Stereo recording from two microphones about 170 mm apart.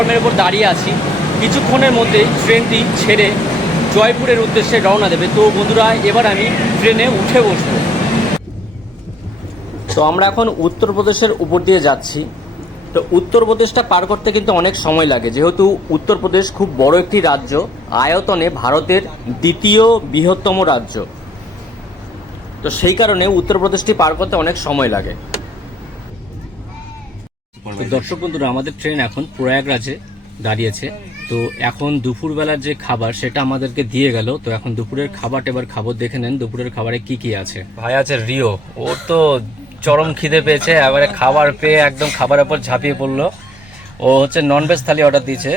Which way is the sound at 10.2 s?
30° left (ahead or behind).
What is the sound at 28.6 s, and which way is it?
Speech, 10° right (ahead or behind).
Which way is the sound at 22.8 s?
20° left (ahead or behind).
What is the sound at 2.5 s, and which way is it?
Speech, 5° right (ahead or behind).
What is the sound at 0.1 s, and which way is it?
Speech, 5° right (ahead or behind).